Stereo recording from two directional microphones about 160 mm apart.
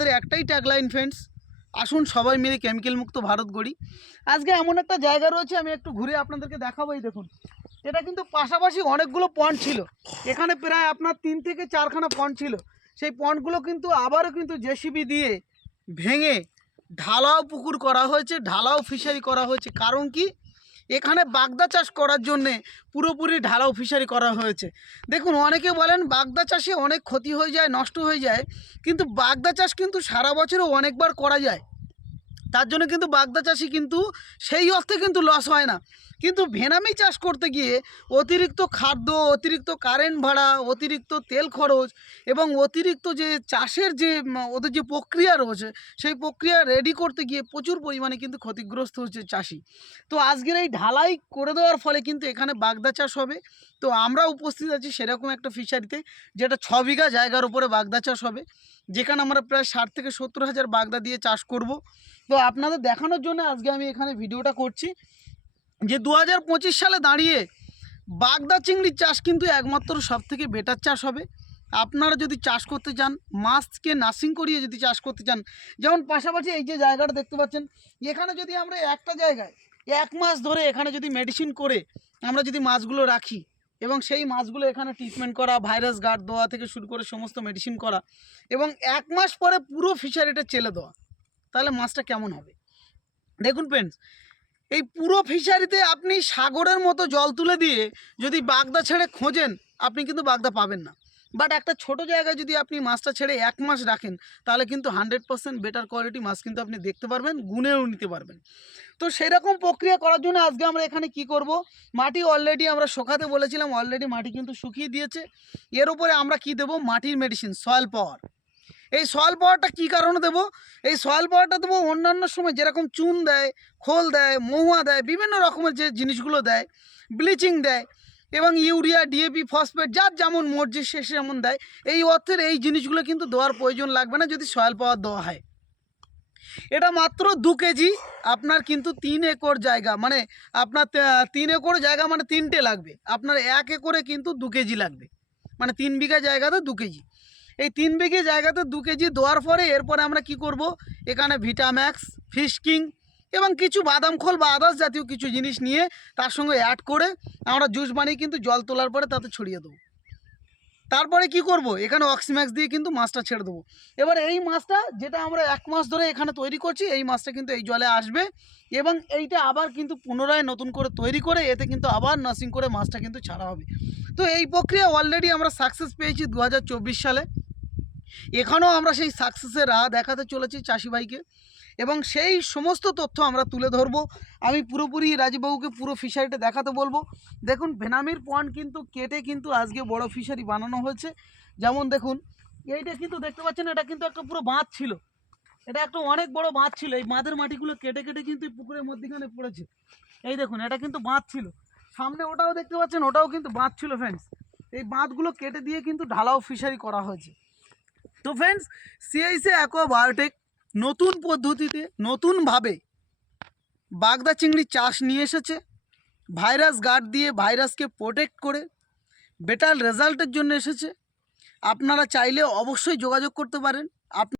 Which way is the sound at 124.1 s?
30° left (ahead or behind).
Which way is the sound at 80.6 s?
50° left (ahead or behind).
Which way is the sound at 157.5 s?
Centre (ahead or behind).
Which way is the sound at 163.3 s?
30° left (ahead or behind).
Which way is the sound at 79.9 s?
55° left (ahead or behind).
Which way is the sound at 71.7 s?
40° left (ahead or behind).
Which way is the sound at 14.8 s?
55° right (ahead or behind).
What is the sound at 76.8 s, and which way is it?
Speech, 20° left (ahead or behind).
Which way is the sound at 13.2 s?
55° right (ahead or behind).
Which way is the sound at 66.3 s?
30° left (ahead or behind).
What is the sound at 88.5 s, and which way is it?
Speech, 40° left (ahead or behind).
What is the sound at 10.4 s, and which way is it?
Speech, 45° right (ahead or behind).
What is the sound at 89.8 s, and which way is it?
Speech, 45° left (ahead or behind).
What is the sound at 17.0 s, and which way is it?
A man's voice, 25° left (ahead or behind).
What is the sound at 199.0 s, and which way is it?
Speech, 90° left.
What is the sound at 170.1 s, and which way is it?
Speech, centre (ahead or behind).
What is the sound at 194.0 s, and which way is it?
Speech, 45° left (ahead or behind).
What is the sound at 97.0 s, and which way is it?
Speech, centre (ahead or behind).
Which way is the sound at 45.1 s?
30° left (ahead or behind).